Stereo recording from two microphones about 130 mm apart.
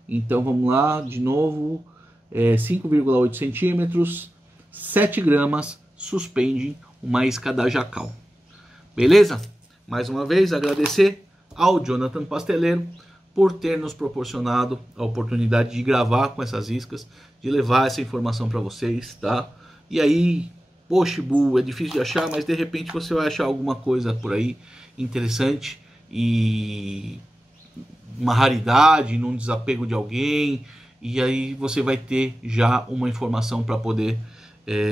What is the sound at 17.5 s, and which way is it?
Speech, centre (ahead or behind).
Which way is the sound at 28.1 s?
Centre (ahead or behind).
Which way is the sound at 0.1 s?
15° right (ahead or behind).